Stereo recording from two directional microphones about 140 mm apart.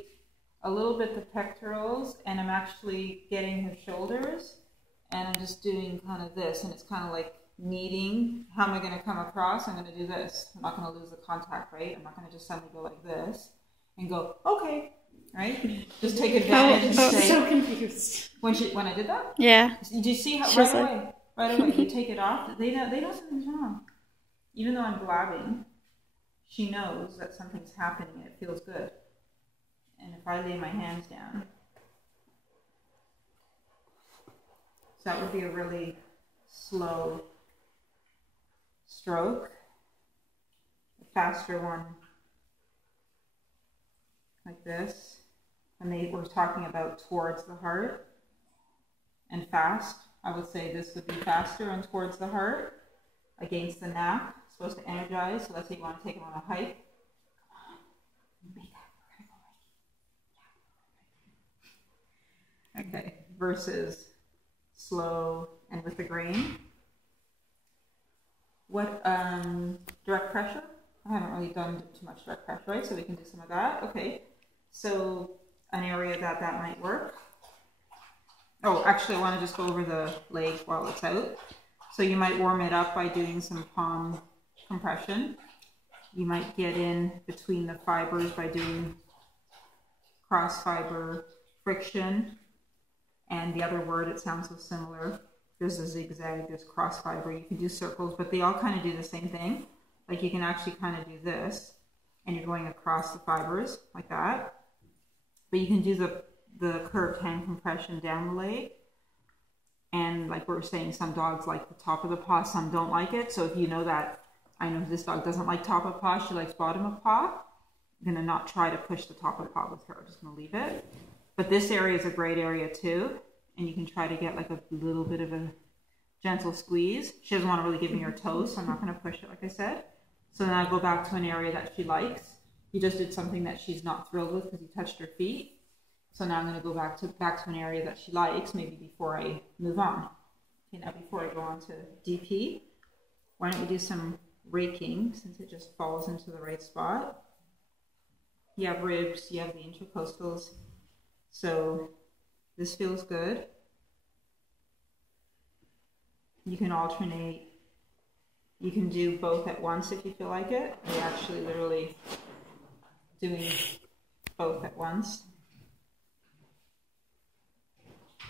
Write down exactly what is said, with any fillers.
a little bit the pectorals, and I'm actually getting her shoulders, and I'm just doing kind of this, and it's kind of like kneading. How am I going to come across? I'm going to do this. I'm not going to lose the contact, right? I'm not going to just suddenly go like this and go, okay, right? Just take advantage. Oh, and say, so confused. When she, when I did that? Yeah. Did you see how She's right like... away? Right away, you take it off. They know, they know something's wrong. Even though I'm blabbing, she knows that something's happening and it feels good. And if I lay my hands down, so that would be a really slow stroke. A faster one, like this. And they were talking about towards the heart and fast. I would say this would be faster and towards the heart, against the nap. It's supposed to energize. So let's say you want to take them on a hike. Come on, make that. Okay, versus slow and with the grain. What, um, direct pressure? I haven't really done too much direct pressure, right? So we can do some of that. Okay, so an area that that might work. Oh, actually, I want to just go over the leg while it's out. So you might warm it up by doing some palm compression. You might get in between the fibers by doing cross fiber friction. And the other word, it sounds so similar. There's a zigzag, there's cross fiber. You can do circles, but they all kind of do the same thing. Like you can actually kind of do this, and you're going across the fibers like that. But you can do the the curved hand compression down the leg. And like we were saying, some dogs like the top of the paw, some don't like it. So if you know that, I know this dog doesn't like top of paw, she likes bottom of paw, I'm gonna not try to push the top of paw with her, I'm just gonna leave it. But this area is a great area too. And you can try to get like a little bit of a gentle squeeze. She doesn't want to really give me her toes, so I'm not gonna push it like I said. So then I go back to an area that she likes. You just did something that she's not thrilled with because you touched her feet. So now I'm going to go back to back to an area that she likes, maybe before I move on. Okay, now before I go on to D P, why don't we do some raking, since it just falls into the right spot. You have ribs, you have the intercostals, so this feels good. You can alternate. You can do both at once if you feel like it. You're actually literally doing both at once.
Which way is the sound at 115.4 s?
15° left (ahead or behind).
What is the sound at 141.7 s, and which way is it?
Speech, 10° right (ahead or behind).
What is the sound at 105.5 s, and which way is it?
Speech, centre (ahead or behind).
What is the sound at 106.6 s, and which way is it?
Speech, 15° left (ahead or behind).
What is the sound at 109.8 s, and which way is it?
Speech, 10° left (ahead or behind).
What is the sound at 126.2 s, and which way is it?
A woman's voice, 15° left (ahead or behind).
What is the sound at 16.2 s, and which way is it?
A woman's voice, 5° left (ahead or behind).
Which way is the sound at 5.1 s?
Centre (ahead or behind).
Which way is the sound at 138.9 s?
10° right (ahead or behind).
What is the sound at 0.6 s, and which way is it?
A woman's voice, 5° left (ahead or behind).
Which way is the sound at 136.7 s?
Centre (ahead or behind).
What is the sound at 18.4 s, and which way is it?
A woman's voice, 5° right (ahead or behind).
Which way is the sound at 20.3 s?
10° left (ahead or behind).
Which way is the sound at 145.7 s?
5° right (ahead or behind).